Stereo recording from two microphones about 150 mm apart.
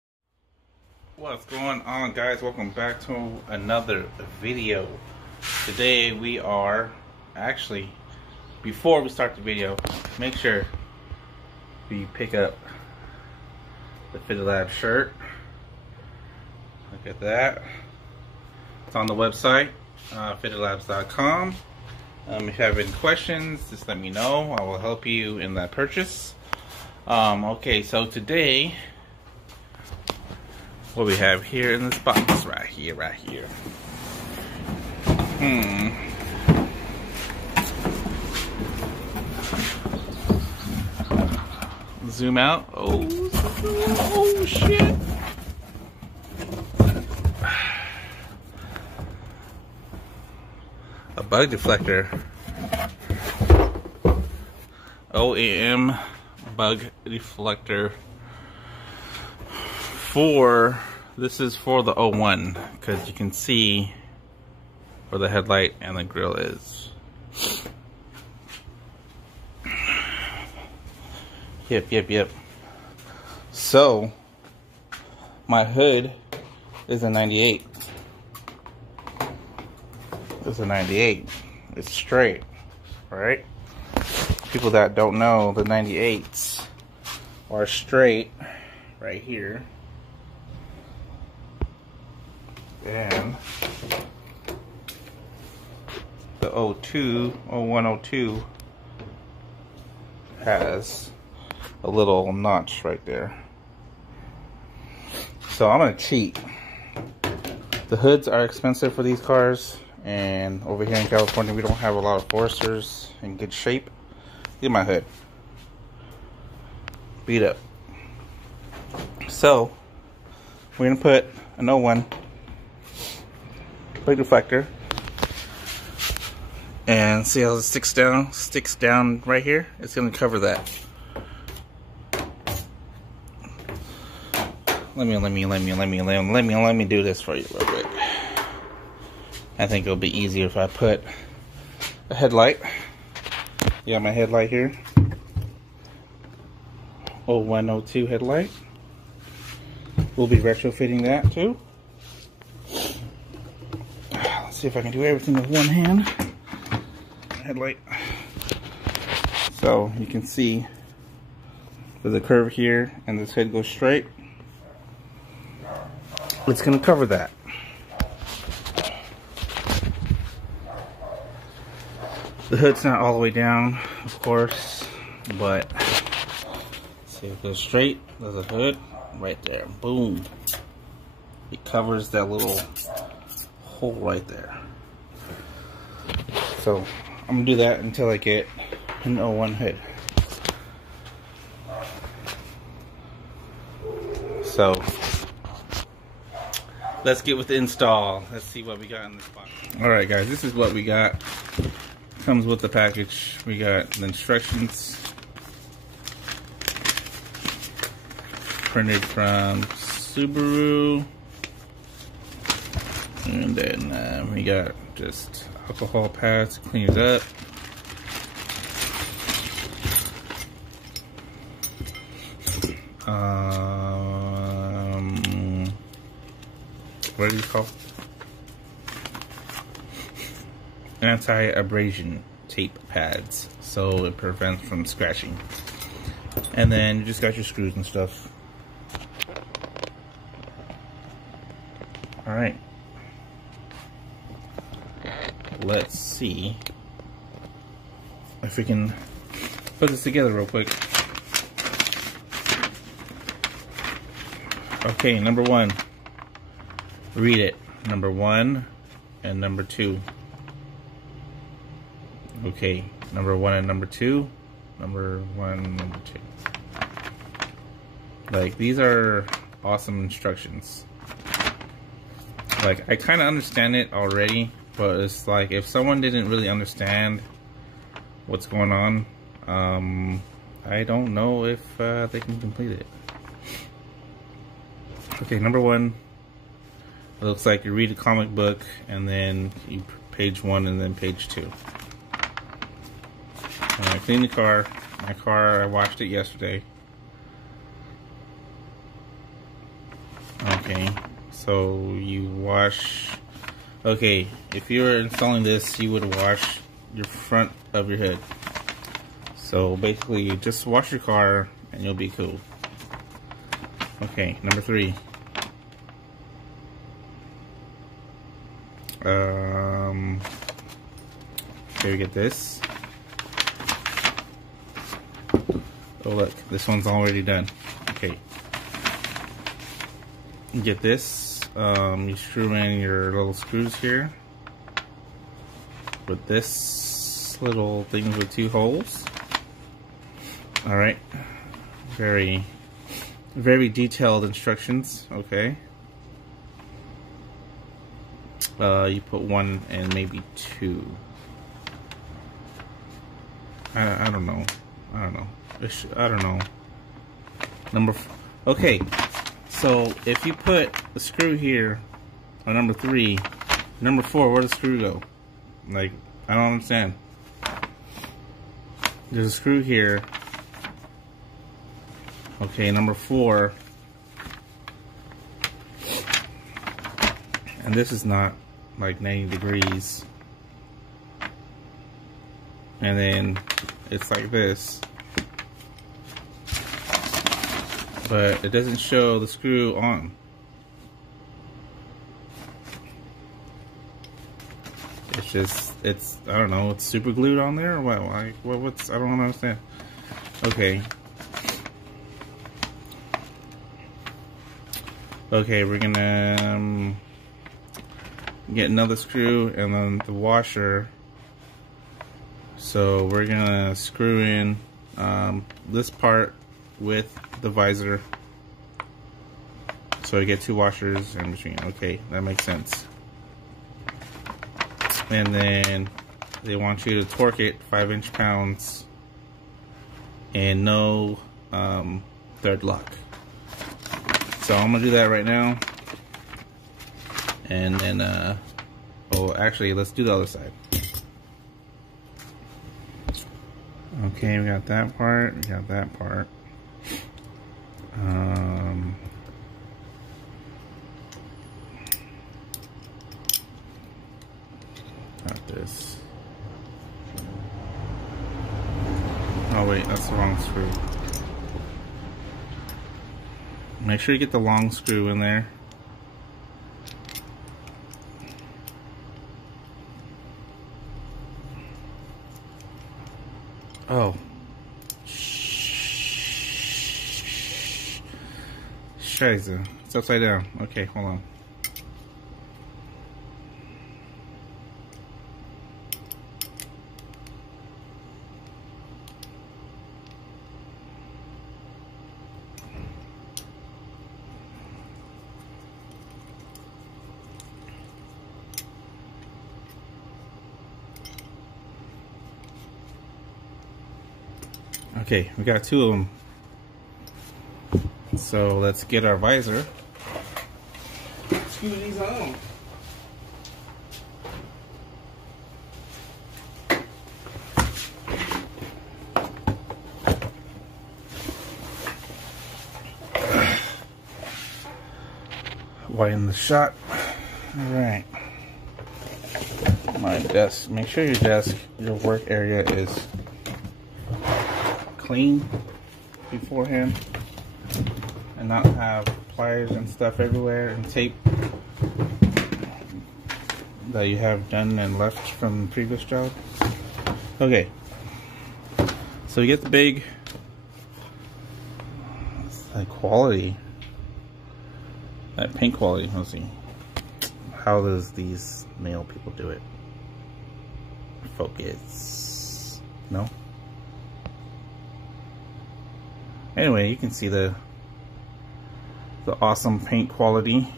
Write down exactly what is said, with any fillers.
What's going on, guys? Welcome back to another video. Today we are actually, before we start the video, make sure we pick up the Fitted Lab shirt. Look at that. It's on the website, uh, fitted labs dot com. Um, if you have any questions, just let me know. I will help you in that purchase. Um, okay, so today, what we have here in this box, right here, right here. Hmm. Zoom out. Oh, oh shit. A bug deflector. O E M bug deflector. For this is for the oh one, because you can see where the headlight and the grill is. Yep, yep, yep. So my hood is a ninety-eight. It's a ninety-eight. It's straight, right? People that don't know, the ninety-eights are straight right here. And the oh two, oh one, oh two has a little notch right there. So I'm gonna cheat. The hoods are expensive for these cars, and over here in California we don't have a lot of Foresters in good shape. Look at my hood, beat up. So we're gonna put an oh one bug deflector and see how it sticks down sticks down right here. It's going to cover that. Let me let me let me let me let me let me let me do this for you real quick. I think it'll be easier if I put a headlight. Yeah, my headlight here, oh one oh two headlight. We'll be retrofitting that too. See if I can do everything with one hand. Headlight. So you can see there's a curve here and this head goes straight. It's going to cover that. The hood's not all the way down, of course, but see, it goes straight. There's a hood right there. Boom. It covers that little hole right there. So I'm gonna do that until I get an oh one hood. So let's get with the install. Let's see what we got in this box. Alright guys, this is what we got. Comes with the package. We got the instructions printed from Subaru. And then uh, we got just alcohol pads to clean it up. Um, what are these called? Anti-abrasion tape pads, so it prevents from scratching. And then you just got your screws and stuff. All right. Let's see if we can put this together real quick. Okay, number one, read it. Number one and number two. Okay, number one and number two. Number one and number two. Like, these are awesome instructions. Like, I kind of understand it already, but it's like if someone didn't really understand what's going on, um, I don't know if uh, they can complete it. Okay, number one, It looks like you read a comic book and then you page one and then page two. And I cleaned the car. My car, I washed it yesterday. Okay, so you wash. Okay, if you were installing this, you would wash your front of your hood. So basically, you just wash your car and you'll be cool. Okay, number three. Um, here we get this. Oh look, this one's already done. Okay. You get this. Um, you screw in your little screws here with this little thing with two holes. Alright. Very, very detailed instructions. Okay. Uh, you put one and maybe two. I, I don't know. I don't know. I don't know. Number f okay, so if you put the screw here on number three, number four, where does the screw go? Like, I don't understand. There's a screw here. Okay, number four. And this is not like ninety degrees. And then it's like this. But it doesn't show the screw on. It's just, it's, I don't know, it's super glued on there or what? Like, what, what's, I don't understand. Okay. Okay, we're gonna um, get another screw and then the washer. So we're gonna screw in um, this part with the visor, so I get two washers in between. Okay, that makes sense. And then they want you to torque it five inch pounds and no um, third lock. So I'm gonna do that right now, and then uh, oh, actually, let's do the other side. Okay, we got that part. We got that part. Um, got this. Oh wait, that's the wrong screw. Make sure you get the long screw in there. Oh. Scheiße. It's upside down. Okay, hold on. Okay, we got two of them. So let's get our visor. Screw these on. Widen the shot. All right. My desk. Make sure your desk, your work area is clean beforehand, and not have pliers and stuff everywhere and tape that you have done and left from the previous job. Okay, so we get the big, that quality, that paint quality. Let's see, how does these nail people do it? Focus. No? Anyway, you can see the the awesome paint quality.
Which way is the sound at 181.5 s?
30° right (ahead or behind).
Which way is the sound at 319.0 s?
80° right.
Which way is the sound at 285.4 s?
85° right.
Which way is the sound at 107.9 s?
25° left (ahead or behind).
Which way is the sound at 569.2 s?
20° right (ahead or behind).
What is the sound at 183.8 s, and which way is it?
Speech, 25° right (ahead or behind).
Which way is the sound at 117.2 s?
5° right (ahead or behind).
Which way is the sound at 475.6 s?
70° right (ahead or behind).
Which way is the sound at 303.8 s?
85° right.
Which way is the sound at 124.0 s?
15° left (ahead or behind).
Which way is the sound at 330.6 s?
90° right.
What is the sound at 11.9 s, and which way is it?
Speech, 15° left (ahead or behind).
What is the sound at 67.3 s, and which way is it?
Sneeze, 35° left (ahead or behind).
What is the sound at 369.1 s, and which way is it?
Speech, 85° right.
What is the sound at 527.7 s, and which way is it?
Speech, 50° right (ahead or behind).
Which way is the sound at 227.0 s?
90° right.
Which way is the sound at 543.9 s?
35° right (ahead or behind).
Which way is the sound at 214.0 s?
85° right.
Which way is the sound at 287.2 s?
90° right.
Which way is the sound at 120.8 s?
Centre (ahead or behind).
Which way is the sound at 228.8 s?
15° right (ahead or behind).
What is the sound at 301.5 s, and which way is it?
Speech, 90° right.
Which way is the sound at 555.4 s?
30° right (ahead or behind).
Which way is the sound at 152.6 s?
45° right (ahead or behind).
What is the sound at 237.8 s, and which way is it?
Speech, 50° right (ahead or behind).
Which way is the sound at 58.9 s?
15° left (ahead or behind).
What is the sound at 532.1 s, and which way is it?
Speech, 15° right (ahead or behind).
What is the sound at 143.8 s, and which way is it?
Speech, 30° right (ahead or behind).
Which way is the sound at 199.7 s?
90° right.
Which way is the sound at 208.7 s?
90° right.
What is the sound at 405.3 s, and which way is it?
Speech, 90° right.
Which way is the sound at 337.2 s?
90° right.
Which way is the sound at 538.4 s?
70° right (ahead or behind).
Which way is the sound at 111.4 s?
Centre (ahead or behind).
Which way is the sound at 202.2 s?
90° right.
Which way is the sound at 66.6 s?
35° left (ahead or behind).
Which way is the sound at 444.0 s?
85° right.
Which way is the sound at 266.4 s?
Centre (ahead or behind).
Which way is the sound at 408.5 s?
90° right.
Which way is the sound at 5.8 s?
Centre (ahead or behind).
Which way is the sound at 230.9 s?
90° right.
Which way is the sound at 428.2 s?
75° right (ahead or behind).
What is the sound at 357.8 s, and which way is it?
Speech, 90° right.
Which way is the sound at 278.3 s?
90° right.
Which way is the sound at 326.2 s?
70° right (ahead or behind).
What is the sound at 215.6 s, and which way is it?
Speech, 90° right.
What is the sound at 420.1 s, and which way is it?
Speech, 90° right.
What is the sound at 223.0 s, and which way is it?
Mantra, 90° right.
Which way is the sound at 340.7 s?
80° right.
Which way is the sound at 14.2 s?
10° left (ahead or behind).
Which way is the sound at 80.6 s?
Centre (ahead or behind).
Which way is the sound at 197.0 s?
Centre (ahead or behind).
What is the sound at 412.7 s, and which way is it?
Speech, 90° right.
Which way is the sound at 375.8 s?
65° right (ahead or behind).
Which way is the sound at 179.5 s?
40° right (ahead or behind).